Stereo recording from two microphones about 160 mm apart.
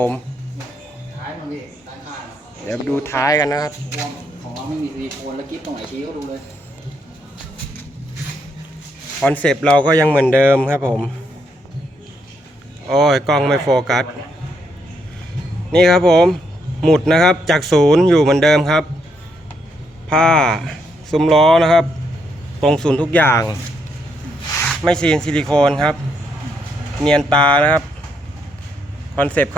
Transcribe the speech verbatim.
ผมท้ายมันพี่ด้านข้างเดี๋ยวดูท้ายกันนะครับของเราไม่มีซิลิโคนแล้วกิ๊บตรงไหนชี้ก็ดูเลยคอนเซปต์เราก็ยังเหมือนเดิมครับผมโอ้ยกล้องไม่โฟกัสนี่ครับผมหมุดนะครับจากศูนย์อยู่เหมือนเดิมครับผ้าซุ้มล้อนะครับตรงศูนย์ทุกอย่างไม่ซีนซิลิโคนครับเนียนตานะครับคอนเซปต์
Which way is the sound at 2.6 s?
15° left (ahead or behind).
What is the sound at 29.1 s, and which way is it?
Speech, 10° left (ahead or behind).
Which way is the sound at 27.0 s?
5° left (ahead or behind).